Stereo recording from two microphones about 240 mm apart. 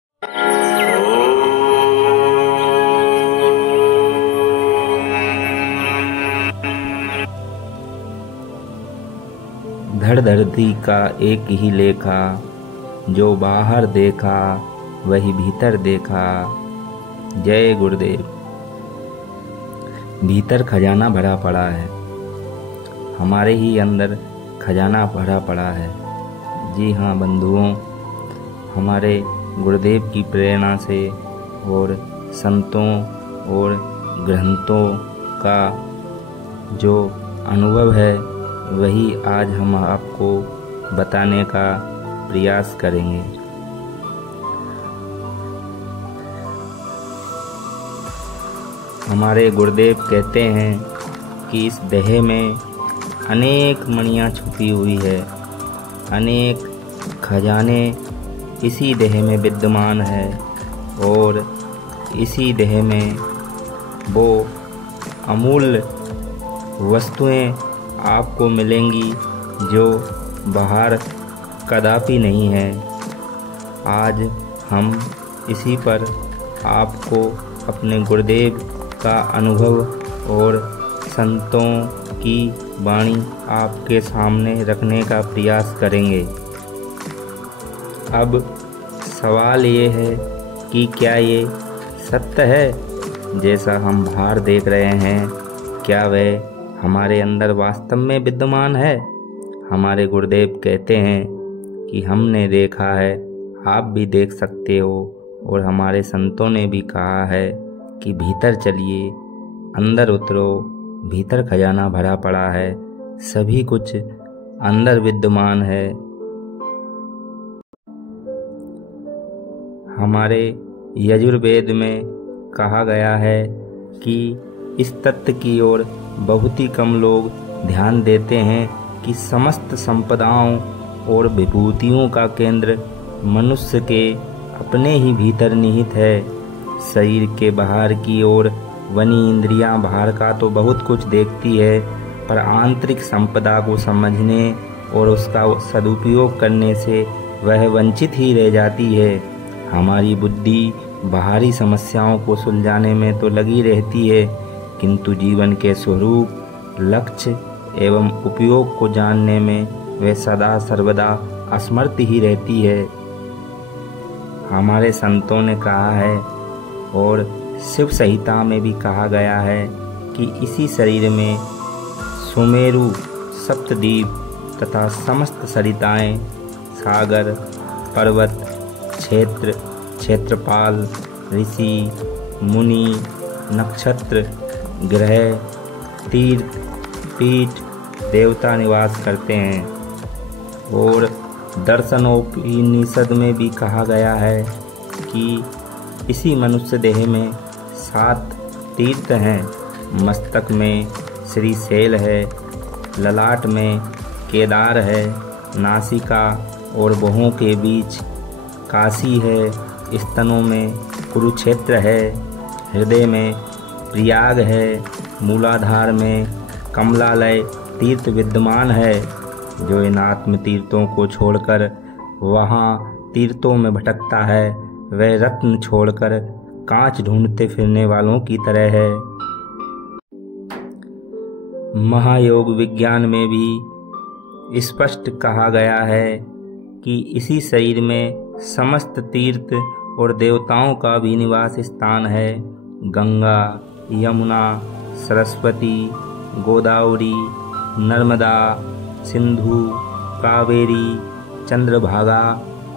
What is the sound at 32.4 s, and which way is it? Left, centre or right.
Speech, left.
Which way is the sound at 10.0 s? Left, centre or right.
Left.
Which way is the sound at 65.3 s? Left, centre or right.
Left.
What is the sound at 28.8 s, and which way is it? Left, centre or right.
Speech, left.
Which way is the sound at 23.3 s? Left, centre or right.
Left.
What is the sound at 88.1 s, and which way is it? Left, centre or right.
Speech, left.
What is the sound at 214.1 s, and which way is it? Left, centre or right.
Speech, left.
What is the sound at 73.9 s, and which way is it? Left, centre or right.
Speech, left.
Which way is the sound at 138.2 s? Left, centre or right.
Left.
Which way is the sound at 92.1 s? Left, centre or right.
Left.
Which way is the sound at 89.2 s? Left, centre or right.
Left.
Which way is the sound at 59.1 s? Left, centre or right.
Left.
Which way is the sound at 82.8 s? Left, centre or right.
Left.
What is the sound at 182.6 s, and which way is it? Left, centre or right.
Speech, left.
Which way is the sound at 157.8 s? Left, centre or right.
Left.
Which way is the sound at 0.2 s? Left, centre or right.
Left.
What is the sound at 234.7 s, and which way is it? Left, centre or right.
Speech, left.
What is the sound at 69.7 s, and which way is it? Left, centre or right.
Speech, left.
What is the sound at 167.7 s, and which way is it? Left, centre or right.
Speech, left.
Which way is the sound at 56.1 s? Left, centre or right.
Left.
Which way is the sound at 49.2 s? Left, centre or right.
Left.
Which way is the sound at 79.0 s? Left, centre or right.
Left.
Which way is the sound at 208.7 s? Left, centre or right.
Left.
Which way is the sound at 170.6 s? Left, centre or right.
Left.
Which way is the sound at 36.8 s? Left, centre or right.
Left.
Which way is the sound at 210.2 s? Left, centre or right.
Left.